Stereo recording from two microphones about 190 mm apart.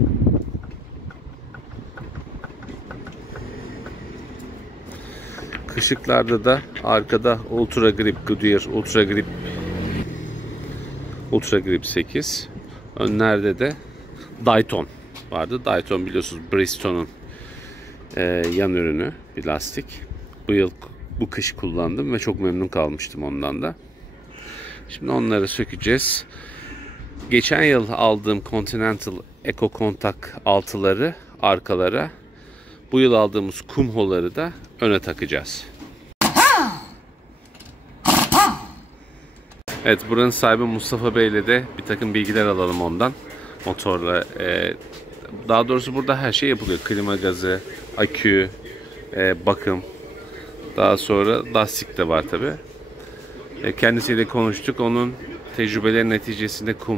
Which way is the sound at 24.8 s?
5° left (ahead or behind).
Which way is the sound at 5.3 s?
15° left (ahead or behind).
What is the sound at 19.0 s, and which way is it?
Speech, 10° left (ahead or behind).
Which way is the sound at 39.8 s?
5° left (ahead or behind).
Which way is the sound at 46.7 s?
25° left (ahead or behind).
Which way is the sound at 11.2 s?
10° left (ahead or behind).